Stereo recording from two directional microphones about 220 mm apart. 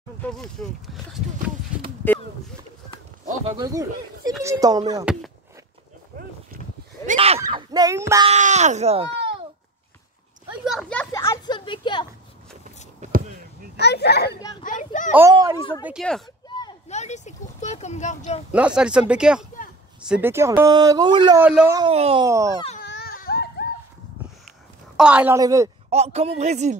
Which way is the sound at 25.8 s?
30° right (ahead or behind).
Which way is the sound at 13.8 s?
50° left (ahead or behind).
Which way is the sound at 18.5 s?
5° right (ahead or behind).